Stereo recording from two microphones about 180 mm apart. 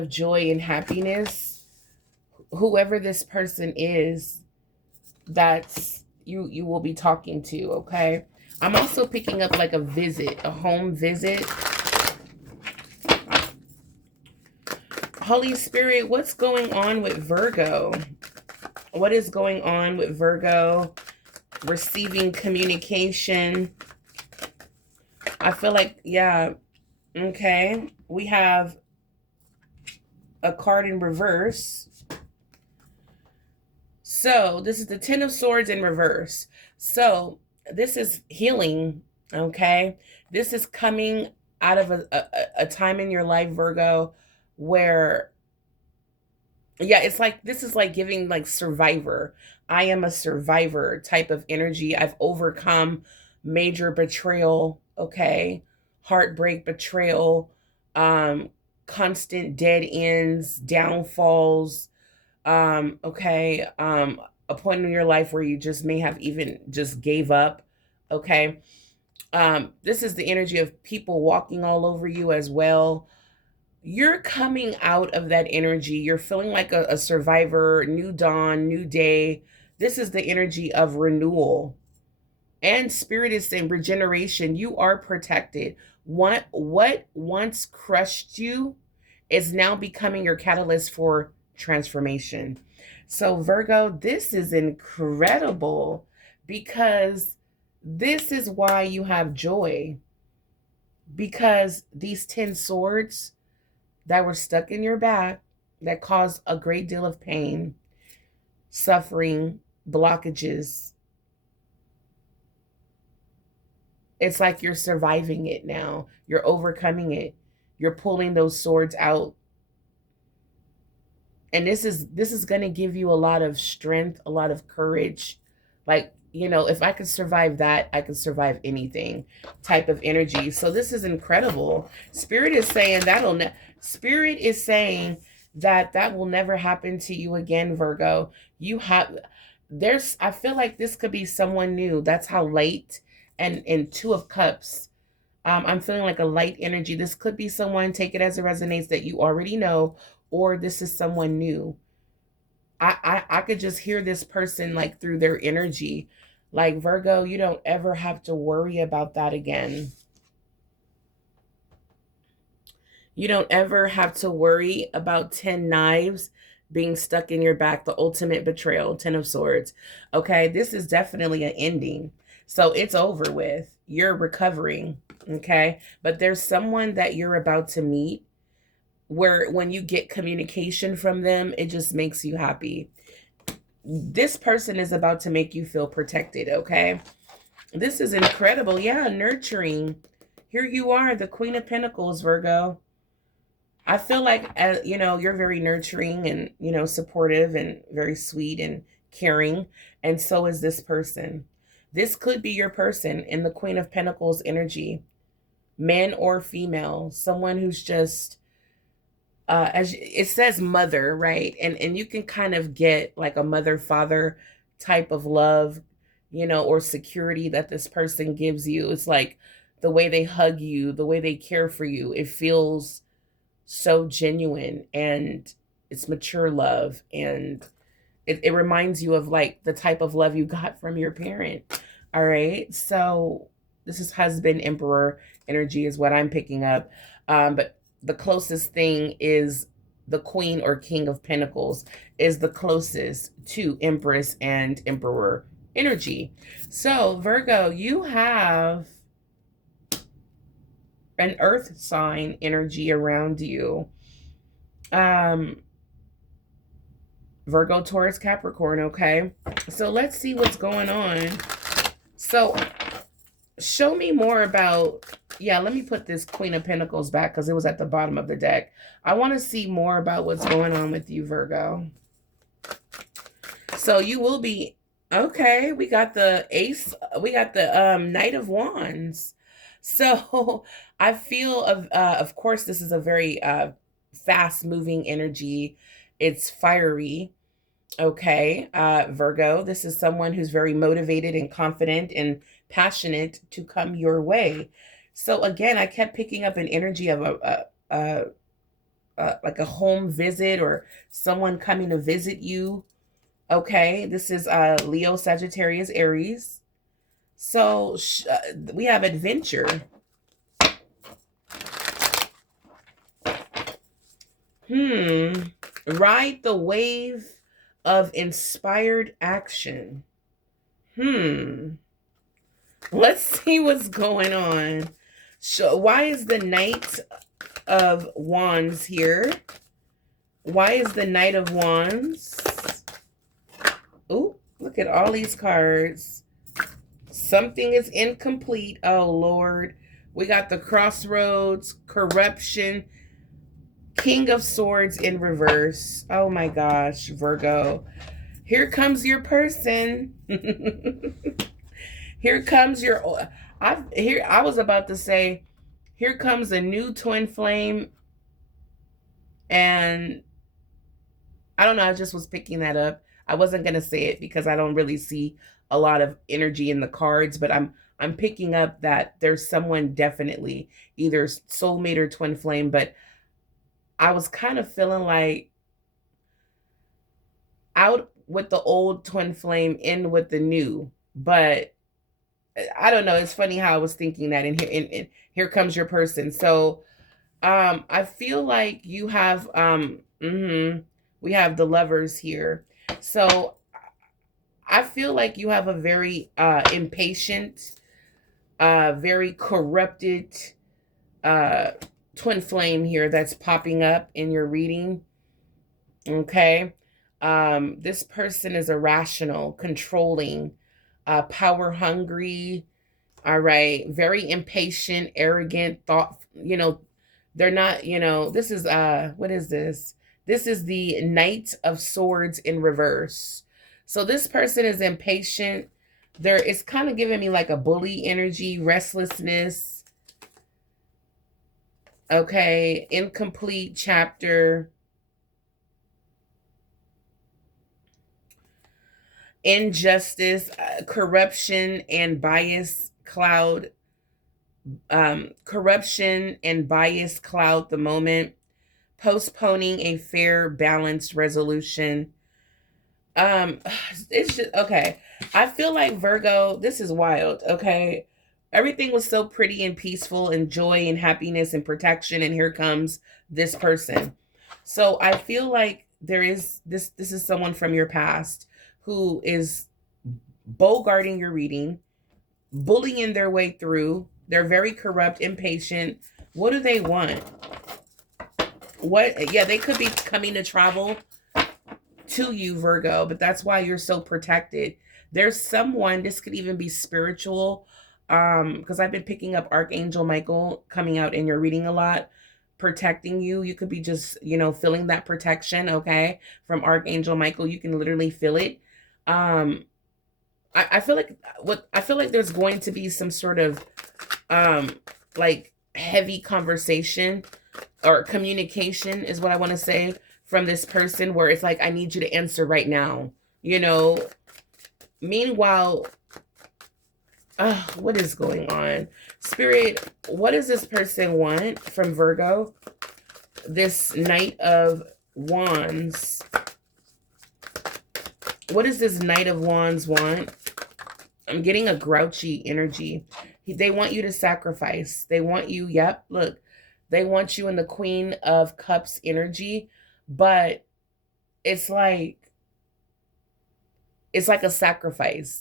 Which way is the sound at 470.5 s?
45° right (ahead or behind).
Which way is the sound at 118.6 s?
45° right (ahead or behind).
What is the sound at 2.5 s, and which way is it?
Speech, 45° right (ahead or behind).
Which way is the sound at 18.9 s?
45° right (ahead or behind).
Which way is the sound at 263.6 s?
45° right (ahead or behind).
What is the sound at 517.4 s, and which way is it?
Speech, 45° right (ahead or behind).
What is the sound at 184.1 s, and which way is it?
Speech, 40° right (ahead or behind).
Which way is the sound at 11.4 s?
5° right (ahead or behind).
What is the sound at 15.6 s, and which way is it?
Speech, 45° right (ahead or behind).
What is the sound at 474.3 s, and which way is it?
Speech, 45° right (ahead or behind).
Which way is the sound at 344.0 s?
45° right (ahead or behind).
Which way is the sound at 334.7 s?
45° right (ahead or behind).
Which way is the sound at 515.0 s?
45° right (ahead or behind).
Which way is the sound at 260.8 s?
45° right (ahead or behind).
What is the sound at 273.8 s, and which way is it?
A woman's voice, 45° right (ahead or behind).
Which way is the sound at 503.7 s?
15° right (ahead or behind).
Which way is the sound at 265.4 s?
45° right (ahead or behind).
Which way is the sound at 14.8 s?
15° right (ahead or behind).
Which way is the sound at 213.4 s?
50° right (ahead or behind).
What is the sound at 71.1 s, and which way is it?
Speech, 50° right (ahead or behind).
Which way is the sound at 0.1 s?
40° right (ahead or behind).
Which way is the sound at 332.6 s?
10° right (ahead or behind).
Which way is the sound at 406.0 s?
45° right (ahead or behind).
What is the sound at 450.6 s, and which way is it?
Speech, 50° right (ahead or behind).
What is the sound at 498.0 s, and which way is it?
Speech, 45° right (ahead or behind).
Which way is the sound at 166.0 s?
45° right (ahead or behind).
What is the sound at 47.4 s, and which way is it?
A woman's voice, 50° right (ahead or behind).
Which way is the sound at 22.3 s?
45° right (ahead or behind).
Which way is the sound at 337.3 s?
50° right (ahead or behind).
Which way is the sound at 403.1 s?
50° right (ahead or behind).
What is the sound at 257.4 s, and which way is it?
Speech, 45° right (ahead or behind).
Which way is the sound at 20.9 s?
15° right (ahead or behind).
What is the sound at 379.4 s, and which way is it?
Speech, 45° right (ahead or behind).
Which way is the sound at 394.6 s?
45° right (ahead or behind).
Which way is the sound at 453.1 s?
50° right (ahead or behind).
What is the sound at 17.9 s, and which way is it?
Shuffling cards, 15° right (ahead or behind).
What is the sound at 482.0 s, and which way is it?
Speech, 45° right (ahead or behind).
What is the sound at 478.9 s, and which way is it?
Speech, 45° right (ahead or behind).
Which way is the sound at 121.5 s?
45° right (ahead or behind).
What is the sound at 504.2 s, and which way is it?
Speech, 50° right (ahead or behind).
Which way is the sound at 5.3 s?
40° right (ahead or behind).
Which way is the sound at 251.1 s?
40° right (ahead or behind).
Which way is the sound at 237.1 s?
45° right (ahead or behind).